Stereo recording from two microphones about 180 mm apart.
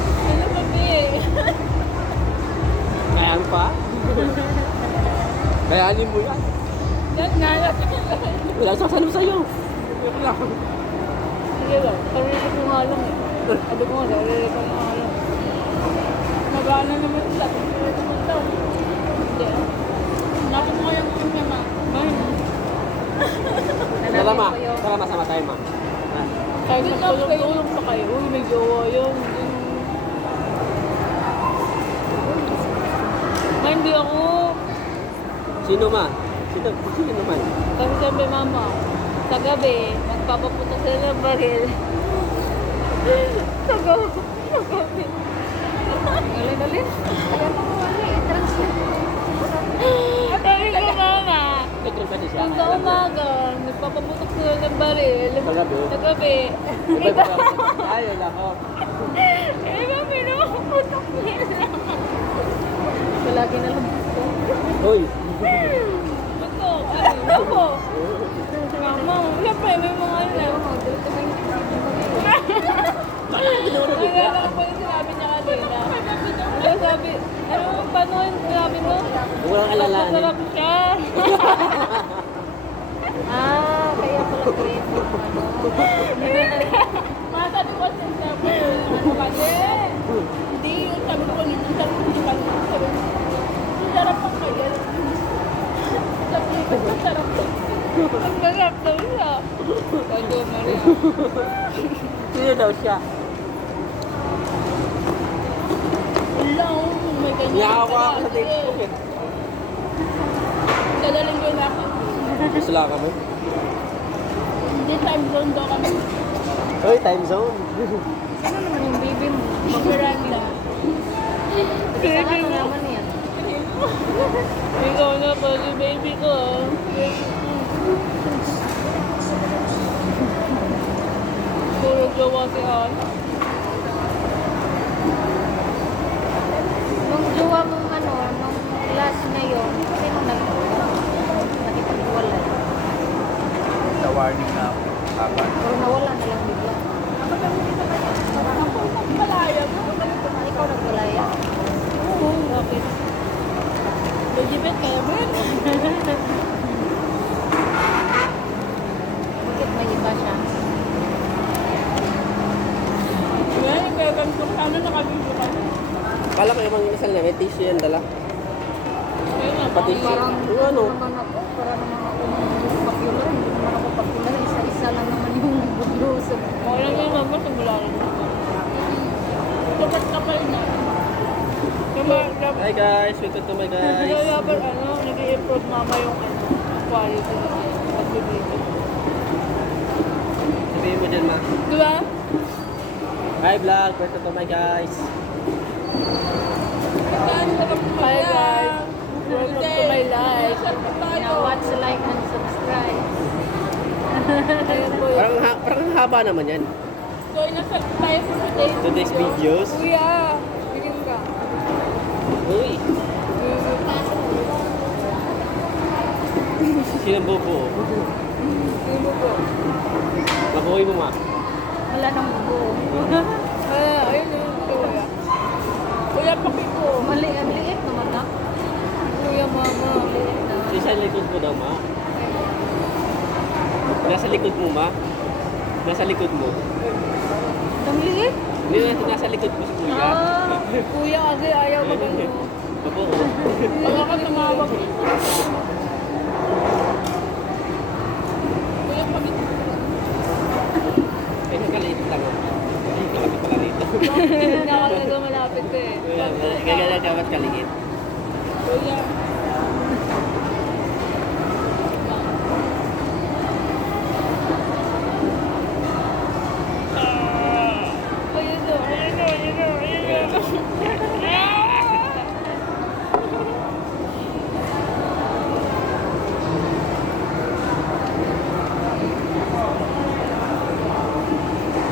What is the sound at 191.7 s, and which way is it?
Speech, 30° left (ahead or behind).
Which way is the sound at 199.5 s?
20° left (ahead or behind).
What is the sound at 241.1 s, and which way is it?
A woman's voice, 35° left (ahead or behind).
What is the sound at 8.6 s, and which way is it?
Speech, 20° right (ahead or behind).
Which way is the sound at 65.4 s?
35° left (ahead or behind).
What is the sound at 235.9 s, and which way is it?
Speech, 35° right (ahead or behind).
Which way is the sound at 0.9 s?
20° left (ahead or behind).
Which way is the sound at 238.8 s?
35° right (ahead or behind).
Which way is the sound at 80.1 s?
30° left (ahead or behind).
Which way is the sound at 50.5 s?
25° left (ahead or behind).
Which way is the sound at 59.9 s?
35° left (ahead or behind).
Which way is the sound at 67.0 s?
20° left (ahead or behind).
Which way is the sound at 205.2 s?
50° right (ahead or behind).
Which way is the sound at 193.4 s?
50° right (ahead or behind).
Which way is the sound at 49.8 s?
30° left (ahead or behind).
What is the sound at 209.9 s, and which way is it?
Speech, 30° left (ahead or behind).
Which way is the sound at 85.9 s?
35° left (ahead or behind).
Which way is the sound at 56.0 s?
35° left (ahead or behind).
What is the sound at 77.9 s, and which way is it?
Vehicle, 30° left (ahead or behind).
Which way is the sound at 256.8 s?
40° right (ahead or behind).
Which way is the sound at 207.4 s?
15° left (ahead or behind).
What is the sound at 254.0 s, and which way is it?
A woman's voice, 35° left (ahead or behind).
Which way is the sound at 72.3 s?
35° left (ahead or behind).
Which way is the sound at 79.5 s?
20° right (ahead or behind).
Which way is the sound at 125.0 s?
30° left (ahead or behind).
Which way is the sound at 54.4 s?
30° left (ahead or behind).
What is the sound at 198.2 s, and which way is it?
Speech, 15° left (ahead or behind).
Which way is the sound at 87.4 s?
20° left (ahead or behind).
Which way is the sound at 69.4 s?
30° left (ahead or behind).